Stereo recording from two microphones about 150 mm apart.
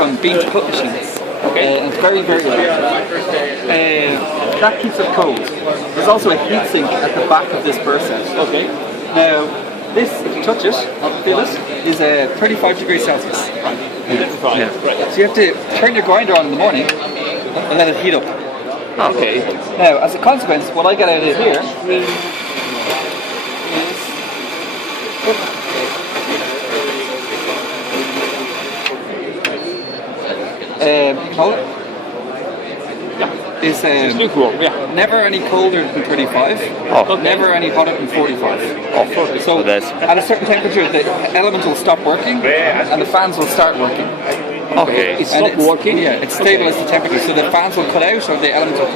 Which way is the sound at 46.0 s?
55° left (ahead or behind).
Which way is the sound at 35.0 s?
50° left (ahead or behind).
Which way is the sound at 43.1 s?
30° left (ahead or behind).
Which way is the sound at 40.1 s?
55° left (ahead or behind).